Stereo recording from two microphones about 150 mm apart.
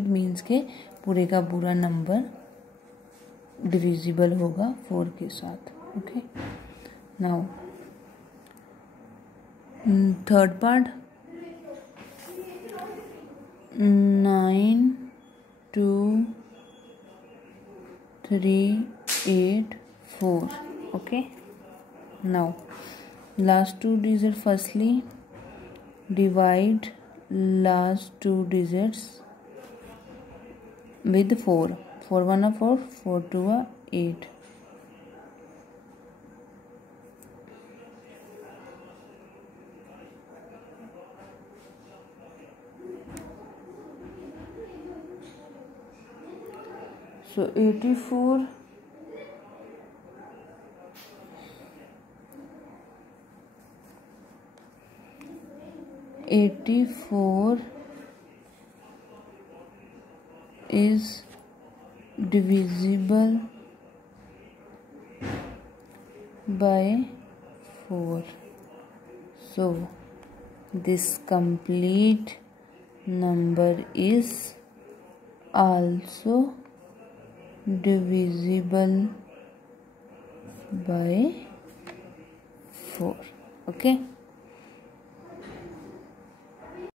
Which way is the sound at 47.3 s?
35° left (ahead or behind).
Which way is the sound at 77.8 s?
25° left (ahead or behind).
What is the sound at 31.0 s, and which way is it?
Speech, 30° left (ahead or behind).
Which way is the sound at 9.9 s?
40° left (ahead or behind).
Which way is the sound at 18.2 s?
30° left (ahead or behind).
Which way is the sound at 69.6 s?
30° left (ahead or behind).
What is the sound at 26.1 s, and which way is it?
Speech, 35° left (ahead or behind).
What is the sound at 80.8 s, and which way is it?
Speech, 30° left (ahead or behind).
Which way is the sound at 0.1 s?
30° left (ahead or behind).